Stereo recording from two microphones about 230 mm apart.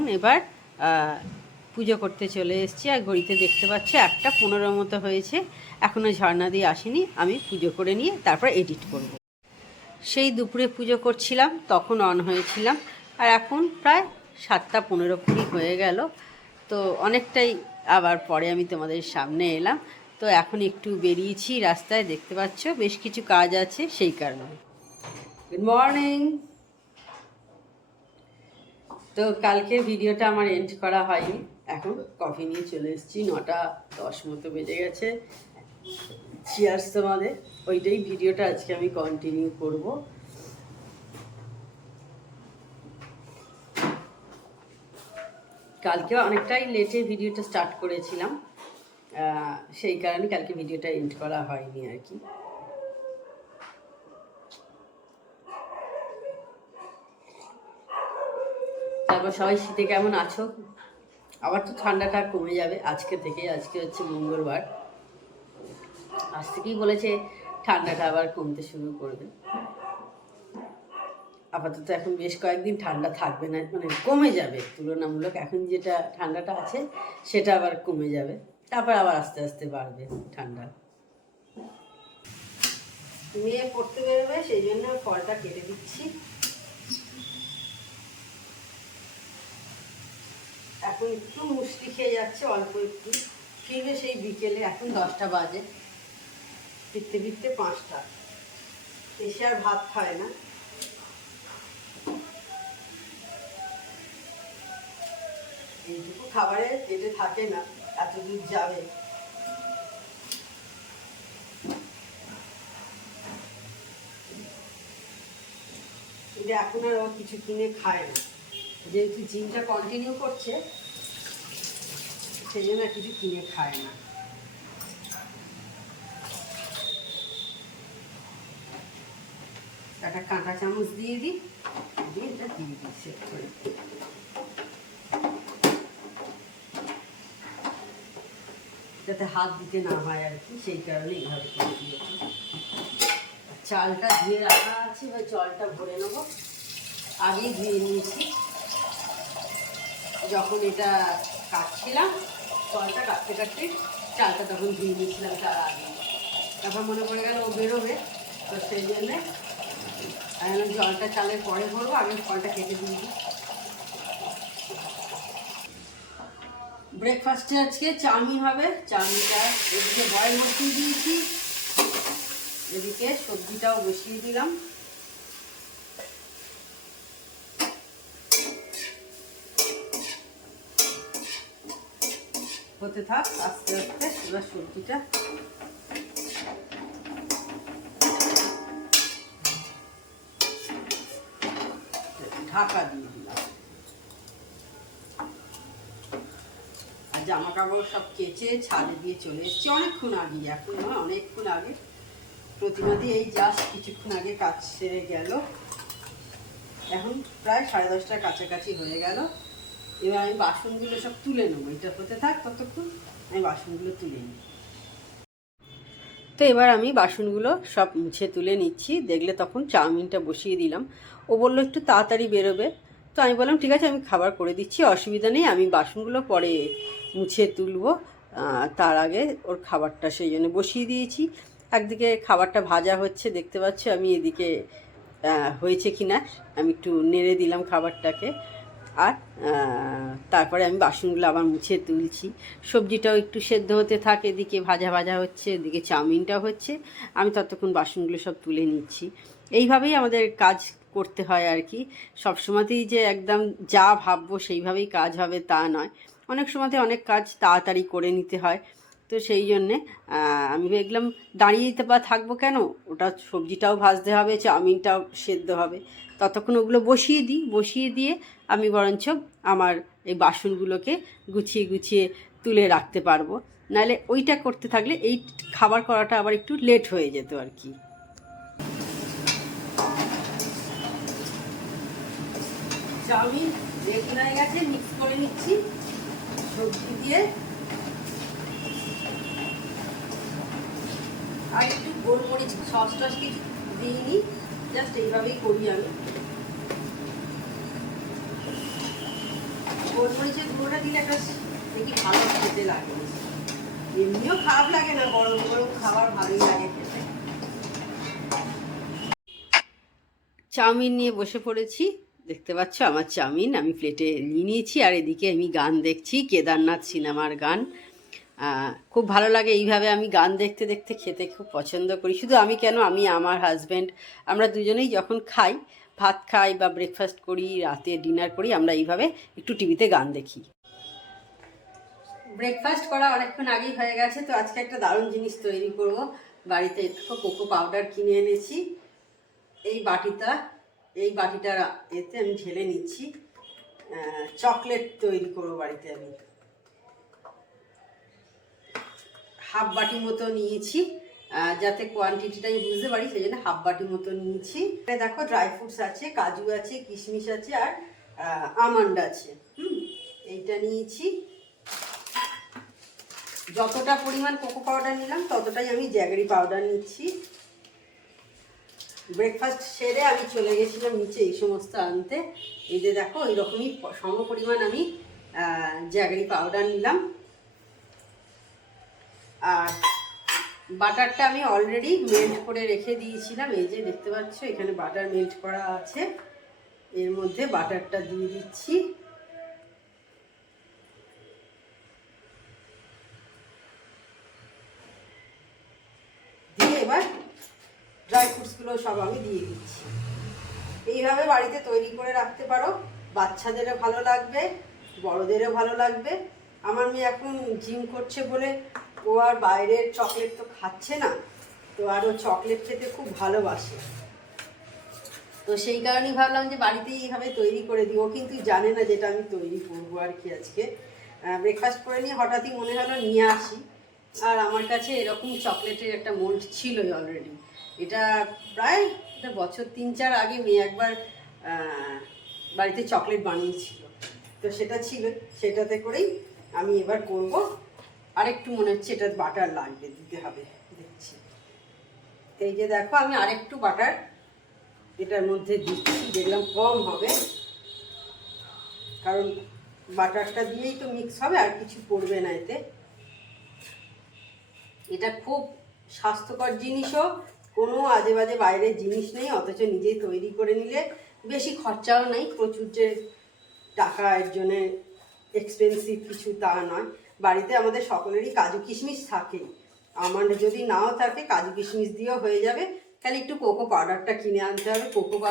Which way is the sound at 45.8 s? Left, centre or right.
Centre.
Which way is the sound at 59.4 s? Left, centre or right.
Centre.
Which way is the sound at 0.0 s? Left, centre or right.
Centre.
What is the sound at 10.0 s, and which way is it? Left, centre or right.
Speech, centre.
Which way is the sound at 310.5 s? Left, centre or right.
Centre.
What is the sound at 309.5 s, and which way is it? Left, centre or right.
Clock, left.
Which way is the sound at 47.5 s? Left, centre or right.
Centre.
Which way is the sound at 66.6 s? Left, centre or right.
Centre.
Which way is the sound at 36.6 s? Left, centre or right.
Centre.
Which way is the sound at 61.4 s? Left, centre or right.
Centre.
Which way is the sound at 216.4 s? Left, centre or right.
Centre.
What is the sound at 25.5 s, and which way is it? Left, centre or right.
A woman's voice, centre.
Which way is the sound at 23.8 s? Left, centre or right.
Centre.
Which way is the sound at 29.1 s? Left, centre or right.
Centre.